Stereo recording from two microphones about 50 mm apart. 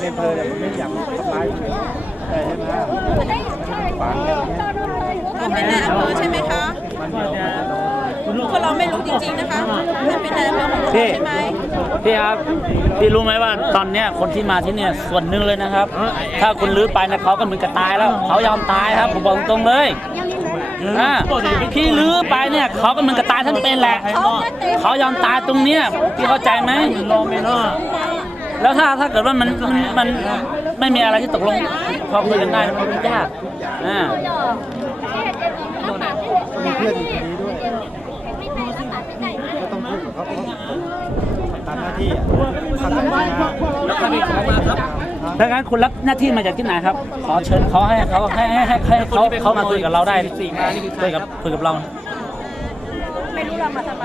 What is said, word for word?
เธอเนี่ยไม่อยากทำร้ายแต่ใช่ไหมฝังเนี่ยท่านเป็นนายอำเภอใช่ไหมคะคือเราไม่รู้จริงๆนะคะท่านเป็นนายอำเภอของเราใช่ไหมพี่ครับพี่รู้ไหมว่าตอนเนี้ยคนที่มาที่เนี่ยส่วนหนึ่งเลยนะครับถ้าคุณลื้อไปนะเขาก็เหมือนกับตายแล้วเขายอมตายครับผมบอกตรงเลยนะพี่ลื้อไปเนี่ยเขาก็เหมือนกับตายทั้งเป็นแหละเขายอมตายตรงเนี้ยพี่เข้าใจไหมแล้วถ้าถ้าเกิดว่ามันมันไม่มีอะไรที่ตกลงพอคุยกันได้มันยากอ่ามีเพื่อนอยู่ที่นี้ด้วยก็ต้องพูดกับเขาตามหน้าที่แล้วก็มีขอมาครับดังนั้นคุณรับหน้าที่มาจากที่ไหนครับขอเชิญเขาให้เขาให้ให้ให้เขาเขามาคุยกับเราได้คุยกับคุยกับเราไม่รู้เรามาทำไม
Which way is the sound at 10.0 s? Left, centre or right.
Centre.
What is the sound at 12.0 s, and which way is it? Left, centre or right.
Speech, centre.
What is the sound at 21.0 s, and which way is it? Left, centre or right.
Speech, centre.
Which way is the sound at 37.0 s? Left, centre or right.
Left.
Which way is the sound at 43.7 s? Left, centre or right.
Right.